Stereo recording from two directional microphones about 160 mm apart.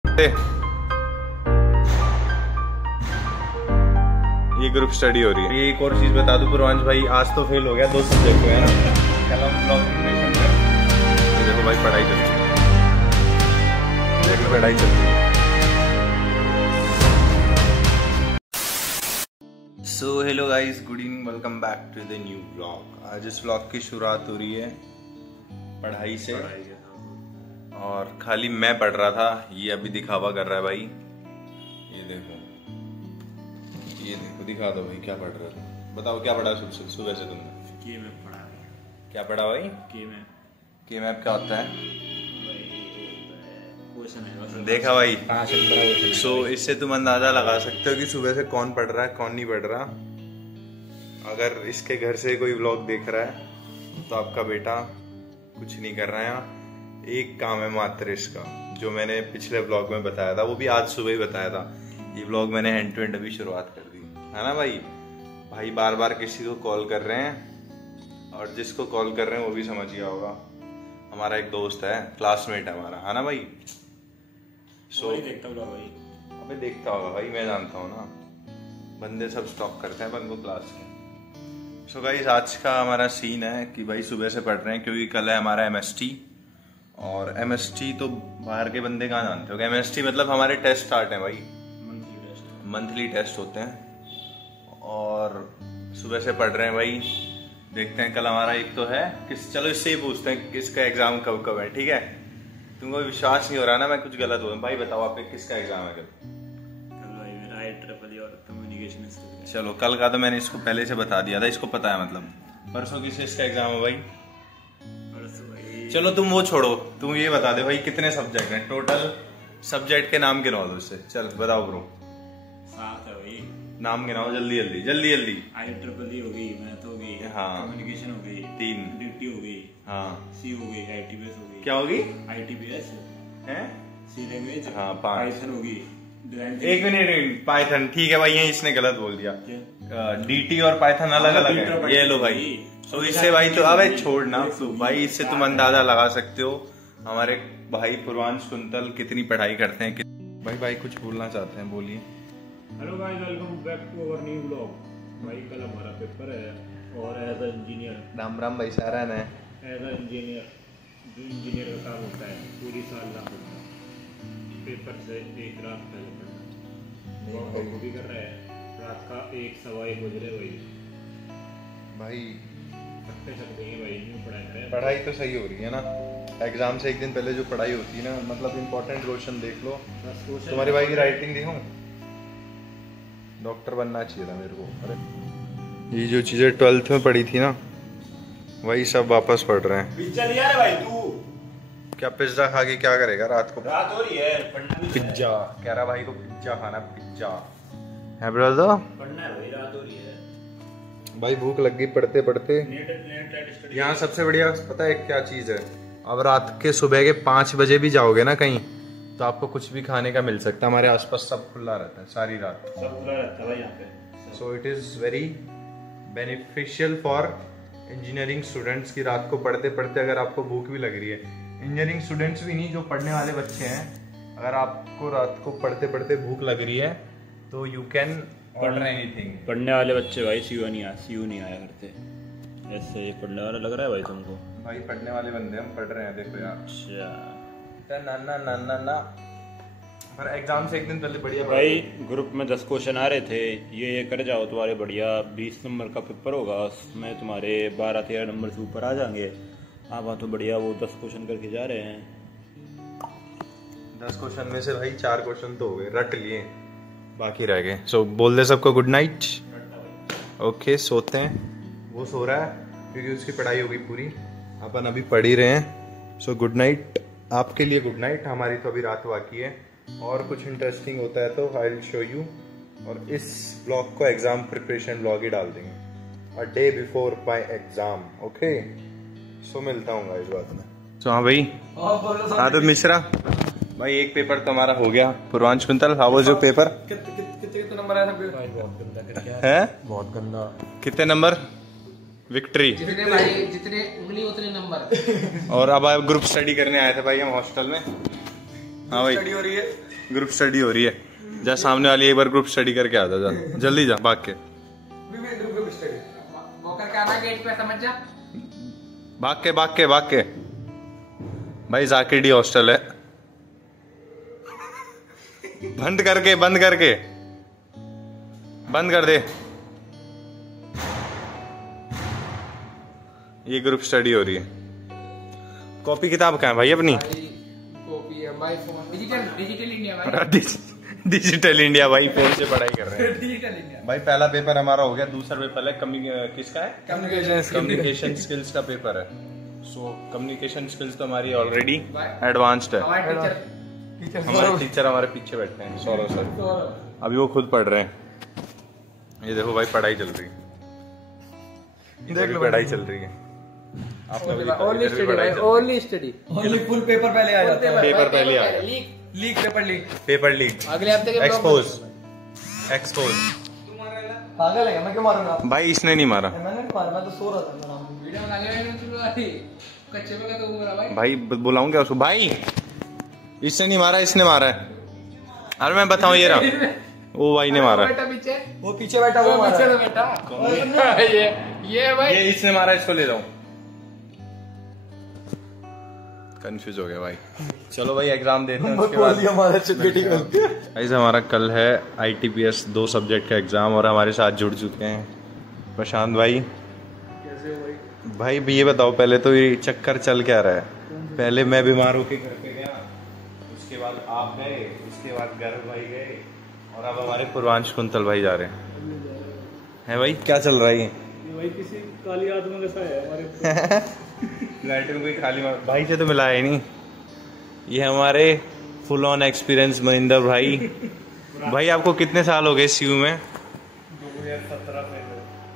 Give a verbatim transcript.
ये group study हो रही है। ये एक और चीज बता दूं पूर्वांश भाई, आज तो फेल हो गया दो सब्जेक्ट में, है ना। कल हम ब्लॉगिंग में देखो भाई पढ़ाई चल रही है, देखो पढ़ाई चल रही है। So hello guys, good evening, welcome back to the new blog. आज इस ब्लॉग की शुरुआत हो रही है पढ़ाई से, और खाली मैं पढ़ रहा था, ये अभी दिखावा कर रहा है भाई। ये देखो, ये देखो, दिखा दो भाई क्या पढ़ रहे हो। बताओ क्या पढ़ा सुबह सुबह से तुमने? के मैप पढ़ा। क्या पढ़ा भाई? के मैप। के मैप क्या होता है? देखा भाई। सो so, इससे तुम अंदाजा लगा सकते हो कि सुबह से कौन पढ़ रहा है कौन नहीं पढ़ रहा। अगर इसके घर से कोई व्लॉग देख रहा है तो आपका बेटा कुछ नहीं कर रहा है। एक काम है मात्र इसका, जो मैंने पिछले व्लॉग में बताया था, वो भी आज सुबह ही बताया था। ये व्लॉग मैंने हैंड टू हैंड अभी शुरुआत कर दी है ना भाई। भाई बार बार किसी को कॉल कर रहे हैं, और जिसको कॉल कर रहे हैं वो भी समझ गया होगा। हमारा एक दोस्त है, क्लासमेट है हमारा, है ना भाई। सो so, देखता होगा भाई। अबे देखता होगा भाई, मैं जानता हूँ ना, बंदे सब स्टॉक करते हैं अपन को क्लास के। सो so गाइस, आज का हमारा सीन है कि भाई सुबह से पढ़ रहे हैं, क्योंकि कल है हमारा एम एस टी। और एम एस टी तो बाहर के बंदे कहाँ जानते हो। एम एस टी मतलब हमारे टेस्ट स्टार्ट है भाई, मंथली टेस्ट होते हैं, और सुबह से पढ़ रहे हैं भाई। देखते हैं कल हमारा एक तो है किस, चलो इससे ही पूछते हैं किसका एग्जाम कब कब है, ठीक है। तुमको विश्वास नहीं हो रहा ना मैं कुछ गलत बोलूं। भाई बताओ आपके किसका एग्जाम है कल? कल भाई मेरा आई ट्रिपल ई और कम्युनिकेशन स्किल्स। चलो कल का तो मैंने इसको पहले से बता दिया था, इसको पता है। मतलब परसों किस इसका एग्जाम है भाई? परसों भाई। चलो तुम वो छोड़ो, तुम ये बता दे भाई कितने सब्जेक्ट हैं टोटल। सब्जेक्ट के नाम गिनाओ दो उससे। चल बताओ ब्रो। सात है भाई। नाम गिनाओ जल्दी जल्दी जल्दी जल्दी। आई ट्रिपल ई हो गई, मैथ हो गई, हाँ, कम्युनिकेशन हो गई, तीन, ड्यूटी हो गई, हाँ, सी हो गई, आई टी बी एस हो गई। क्या होगी? आई टी बी एस है, सी लैंग्वेज, हाँ, पाइथन हो गई। एक मिनट, पाइथन ठीक है भाई, ये इसने गलत बोल दिया। डीटी और पाइथन अलग अलग है। ये लो भाई। तो इससे भाई तो अब छोड़ना भाई, इससे तुम अंदाजा लगा सकते हो हमारे भाई पूर्वांश कुंतल कितनी पढ़ाई करते हैं। भाई भाई कुछ बोलना चाहते हैं, बोलिए। Hello guys, welcome back to our new vlog. भाई कल हमारा पेपर है, और as a engineer, Ram Ram भाई सारा है, एज अ इंजीनियर जो इंजीनियर का काम होता है पूरी साल ना होता है, पेपर से एक रात पहले पढ़ना। वो भी कर रहा है, रात का एक सवा एक बज रहे भाई। भाई थकते सकते हैं भाई, न्यू पढ़ाई कर रहे हैं। पढ़ाई तो सही हो रही है ना। एग्जाम से एक दिन पहले जो पढ़ाई होती है ना, मतलब इम्पोर्टेंट क्वेश्चन देख लो। तुम्हारे भाई की राइटिंग देखो, डॉक्टर बनना चाहिए था मेरे को। अरे ये जो चीजें ट्वेल्थ में पढ़ी थी ना, वही सब वापस पढ़ रहे हैं। पिज्जा लिया रे भाई तू। क्या पिज्जा खा के क्या करेगा रात को? रात हो रही है, पढ़ना भी। पिज्जा कह रहा भाई को, पिज्जा खाना, पिज्जा है ब्रदर, पढ़ना है भाई, रात हो रही है भाई, भूख लग गई पढ़ते पढ़ते। यहाँ सबसे बढ़िया पता है क्या चीज है? अब रात के सुबह के पाँच बजे भी जाओगे ना कहीं, तो आपको कुछ भी खाने का मिल सकता है। हमारे आसपास सब खुला रहता है सारी रात, सब खुला रहता है भाई यहाँ पे। So it is very beneficial for engineering students की रात को पढ़ते पढ़ते अगर आपको भूख भी लग रही है, इंजीनियरिंग स्टूडेंट्स भी नहीं, जो पढ़ने वाले बच्चे हैं, अगर आपको रात को पढ़ते पढ़ते भूख लग रही है तो यू कैन ऑर्डर एनीथिंग। पढ़ने वाले बच्चे भाई सी यू नहीं आया सी यू नहीं आया करते, ऐसे पढ़ने वाला लग रहा है भाई तुमको? भाई पढ़ने वाले बंदे हम पढ़ रहे हैं, देखो यार। अच्छा ना ना ना ना ना पर एग्जाम से एक दिन पहले बढ़िया भाई ग्रुप में दस क्वेश्चन आ रहे थे, ये ये कर जाओ तुम्हारे बढ़िया बीस नंबर का पेपर होगा, उसमें तुम्हारे बारह तेरह नंबर से ऊपर आ जाएंगे। आप तो बढ़िया वो दस क्वेश्चन करके जा रहे हैं। दस क्वेश्चन में से भाई चार क्वेश्चन तो हो गए, रट लिए, बाकी रह गए। सो so, बोल दे सबको गुड नाइट। ओके सोते हैं, वो सो रहा है क्योंकि उसकी पढ़ाई हो गई पूरी, अपन अभी पढ़ ही रहे हैं। सो गुड नाइट, आपके लिए गुड नाइट, हमारी तो अभी रात बाकी है। और कुछ इंटरेस्टिंग होता है तो आई विल शो यू, और इस ब्लॉग को एग्जाम प्रिपरेशन ब्लॉग ही डाल देंगे, a day before my exam. Okay so मिलता हूँ इस बात में। सो हाँ भाई आदित्य मिश्रा भाई, एक पेपर तो हमारा हो गया। Purvansh quintal, how was your paper? कितने कितने नंबर आया था? बहुत गंदा है, बहुत गंदा। कितने नंबर? विक्ट्री जितने भाई जितने उंगली उतने नंबर। और अब आप ग्रुप स्टडी करने आए थे भाई हम हॉस्टल में। हाँ भाई स्टडी हो रही है, ग्रुप स्टडी हो रही है। जा सामने वाली एक बार ग्रुप स्टडी करके आ जा, जा जल्दी जा भाग के। ग्रुप स्टडी वो करके आना गेट पे, समझ जा, भाग के भाग के भाग के। भाई जाकिर डी हॉस्टल है, बंद करके बंद करके बंद कर दे। ये ग्रुप स्टडी हो रही है। कॉपी किताब कहाँ है भाई अपनी? कॉपी है भाई, फोन डिजिटल डिजिटल इंडिया भाई, डिजिटल इंडिया भाई, फोन से पढ़ाई कर रहे हैं। डिजिटल इंडिया भाई, पहला पेपर हमारा हो गया। दूसरा पेपर है किसका है? कम्युनिकेशन कम्युनिकेशन स्किल्स का पेपर है। सो कम्युनिकेशन स्किल्स तो हमारी ऑलरेडी एडवांस्ड है। हमारे टीचर हमारे पीछे बैठे हैं, सौरभ सर, अभी वो खुद पढ़ रहे हैं। ये देखो भाई पढ़ाई चल रही है, देख लो पढ़ाई चल रही है। Only study only study only full paper पहले आ जाता है, पेपर पहले आ leak leak paper leak paper leak अगले हफ्ते के एक्सपोज एक्सपोज। तू मार रहा है? पागल है, मैं क्यों मारूंगा भाई? इसने नहीं मारा, मैंने नहीं मारा, मैं तो सो रहा था। वीडियो बना ले रहे हैं कच्चे पे का तो मेरा भाई भाई बुलाऊं क्या उसको? भाई इसने नहीं मारा, इसने मारा है। अरे मैं बताऊं, ये रहा वो भाई ने मारा, पीछे वो पीछे बैठा, वो पीछे तो बैठा ये ये भाई ये इसने मारा, इसको ले जाऊं। कंफ्यूज हो गया भाई। चलो भाई एग्जाम देते हैं, उसके बाद हमारा ऐसे हमारा कल है आई टी पी एस दो सब्जेक्ट का एग्जाम, और हमारे साथ जुड़ चुके हैं प्रशांत भाई। कैसे हो भाई? भाई ये बताओ पहले तो ये चक्कर चल क्या रहा है? पहले मैं बीमार होके घर पे गया, उसके बाद आप गए, उसके बाद गर्भ भाई गए, और अब हमारे पूर्वांश कुंतल भाई जा रहे हैं। है भाई क्या चल रहा है ये? भाई किसी काली आत्मा का साया है हमारे फ्लैट में, कोई खाली भाई से तो मिला है नहीं। ये हमारे फुल ऑन एक्सपीरियंस मनिंदर भाई। भाई आपको कितने साल हो गए सी यू में? दो हज़ार सत्रह में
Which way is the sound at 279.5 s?
15° right (ahead or behind).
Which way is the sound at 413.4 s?
Centre (ahead or behind).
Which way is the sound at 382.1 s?
15° left (ahead or behind).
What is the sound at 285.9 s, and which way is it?
Speech, 15° right (ahead or behind).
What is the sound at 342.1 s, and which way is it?
Speech, 10° right (ahead or behind).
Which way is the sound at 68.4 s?
5° left (ahead or behind).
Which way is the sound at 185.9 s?
10° right (ahead or behind).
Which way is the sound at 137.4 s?
5° left (ahead or behind).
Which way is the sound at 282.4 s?
20° right (ahead or behind).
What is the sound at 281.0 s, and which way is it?
Speech, 20° right (ahead or behind).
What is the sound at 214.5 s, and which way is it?
Speech, 5° right (ahead or behind).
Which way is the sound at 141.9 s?
10° left (ahead or behind).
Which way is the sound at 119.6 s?
5° left (ahead or behind).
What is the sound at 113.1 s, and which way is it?
Speech, 45° left (ahead or behind).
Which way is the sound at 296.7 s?
15° right (ahead or behind).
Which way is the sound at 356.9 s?
50° right (ahead or behind).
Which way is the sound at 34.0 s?
45° left (ahead or behind).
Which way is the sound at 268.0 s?
15° right (ahead or behind).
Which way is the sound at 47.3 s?
10° left (ahead or behind).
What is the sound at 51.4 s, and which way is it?
A man's voice, 10° left (ahead or behind).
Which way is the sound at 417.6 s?
10° right (ahead or behind).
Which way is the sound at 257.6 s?
Centre (ahead or behind).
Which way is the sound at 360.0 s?
15° right (ahead or behind).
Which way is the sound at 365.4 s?
20° right (ahead or behind).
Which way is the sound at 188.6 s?
Centre (ahead or behind).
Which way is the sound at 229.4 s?
5° left (ahead or behind).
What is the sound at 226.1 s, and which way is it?
Speech, 30° right (ahead or behind).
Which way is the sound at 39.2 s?
45° left (ahead or behind).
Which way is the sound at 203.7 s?
10° right (ahead or behind).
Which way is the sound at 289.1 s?
10° right (ahead or behind).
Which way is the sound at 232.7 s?
45° right (ahead or behind).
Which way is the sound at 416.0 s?
5° left (ahead or behind).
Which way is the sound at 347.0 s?
25° right (ahead or behind).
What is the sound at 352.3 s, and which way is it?
Speech, 10° left (ahead or behind).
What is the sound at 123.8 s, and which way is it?
A man's voice, 15° left (ahead or behind).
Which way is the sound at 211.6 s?
5° right (ahead or behind).